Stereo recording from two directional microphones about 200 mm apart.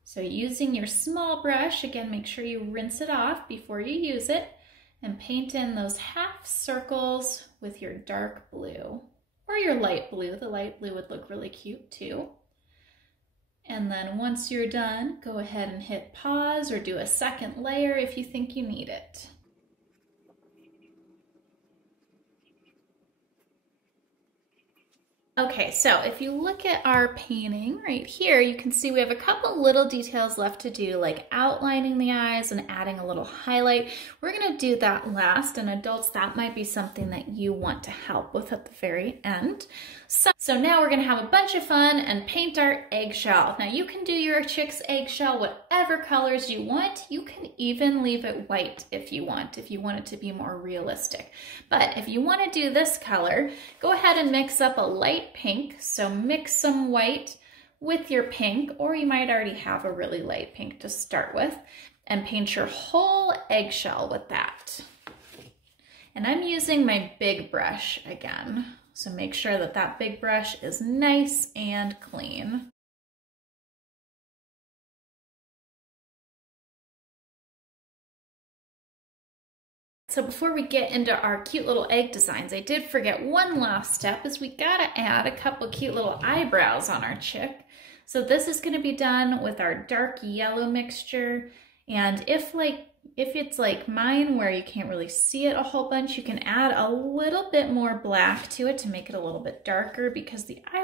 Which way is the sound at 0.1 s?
50° right (ahead or behind).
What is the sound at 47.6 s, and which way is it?
A woman's voice, 50° right (ahead or behind).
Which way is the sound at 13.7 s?
50° right (ahead or behind).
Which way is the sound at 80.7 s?
55° right (ahead or behind).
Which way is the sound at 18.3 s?
50° right (ahead or behind).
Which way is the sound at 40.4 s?
50° right (ahead or behind).